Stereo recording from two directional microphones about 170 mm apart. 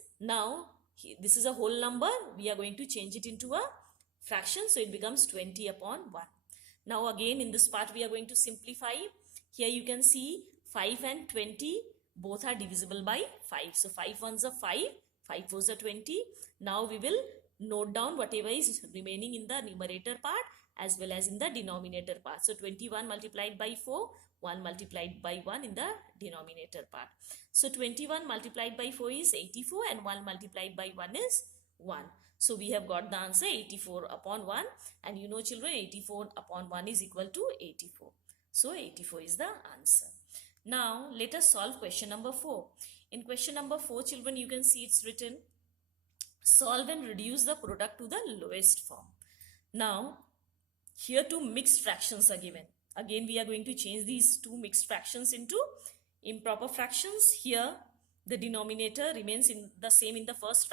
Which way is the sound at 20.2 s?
35° right (ahead or behind).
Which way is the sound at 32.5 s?
40° right (ahead or behind).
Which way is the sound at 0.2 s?
35° right (ahead or behind).